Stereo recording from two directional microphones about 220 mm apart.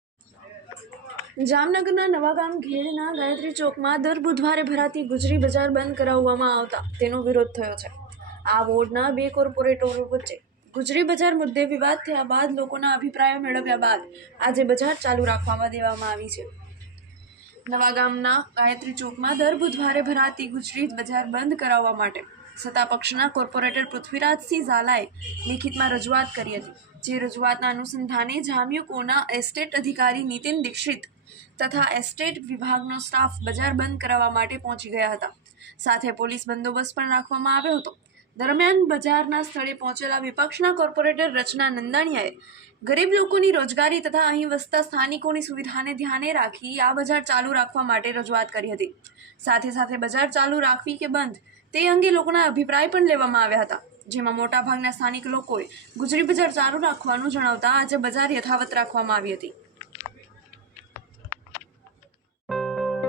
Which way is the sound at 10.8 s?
50° right (ahead or behind).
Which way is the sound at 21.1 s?
50° right (ahead or behind).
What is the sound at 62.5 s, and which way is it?
Music, centre (ahead or behind).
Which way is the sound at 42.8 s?
50° right (ahead or behind).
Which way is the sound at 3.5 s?
50° right (ahead or behind).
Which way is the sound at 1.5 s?
50° right (ahead or behind).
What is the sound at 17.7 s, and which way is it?
A woman's voice, 40° right (ahead or behind).